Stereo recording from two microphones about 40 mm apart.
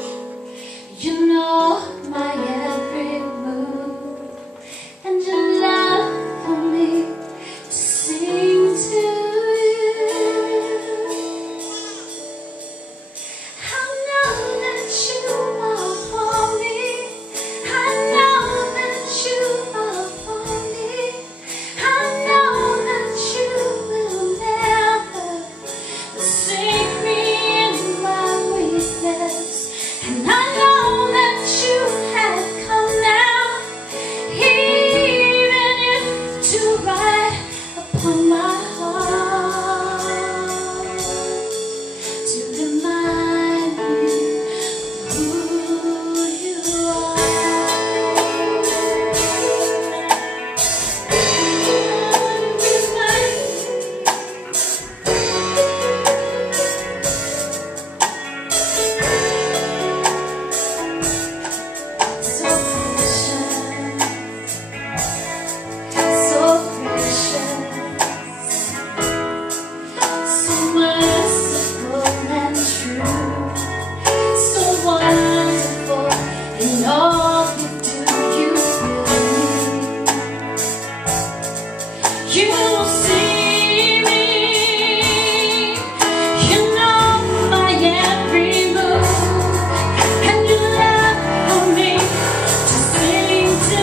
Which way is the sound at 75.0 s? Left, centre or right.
Right.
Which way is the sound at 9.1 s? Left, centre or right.
Centre.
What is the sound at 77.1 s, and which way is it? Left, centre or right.
Music, right.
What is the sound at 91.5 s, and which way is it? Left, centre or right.
Music, right.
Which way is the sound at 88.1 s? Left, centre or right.
Centre.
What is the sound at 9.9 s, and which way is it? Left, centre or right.
Music, right.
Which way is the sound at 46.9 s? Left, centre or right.
Centre.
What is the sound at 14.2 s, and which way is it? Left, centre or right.
Music, right.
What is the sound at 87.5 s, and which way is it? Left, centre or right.
Music, centre.